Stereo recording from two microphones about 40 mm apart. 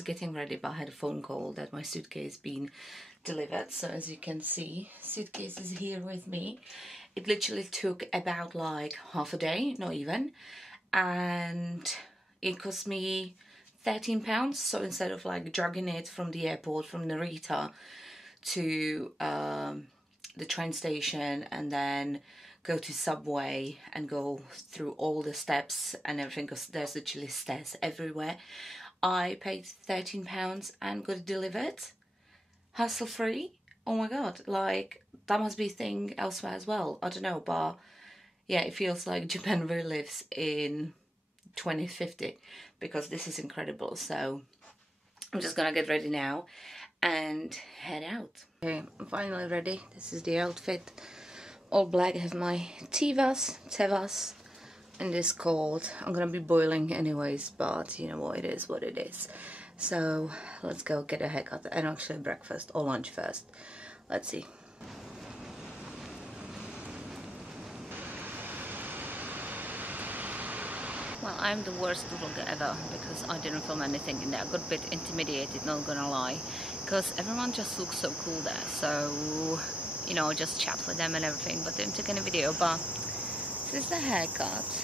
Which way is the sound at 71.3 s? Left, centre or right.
Centre.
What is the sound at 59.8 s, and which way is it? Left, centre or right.
Speech, right.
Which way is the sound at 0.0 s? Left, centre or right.
Centre.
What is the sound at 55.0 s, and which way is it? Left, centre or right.
Speech, right.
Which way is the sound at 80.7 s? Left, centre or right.
Centre.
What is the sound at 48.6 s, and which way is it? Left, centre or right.
Speech, right.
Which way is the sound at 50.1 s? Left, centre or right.
Centre.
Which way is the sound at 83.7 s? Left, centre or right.
Right.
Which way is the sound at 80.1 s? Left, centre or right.
Centre.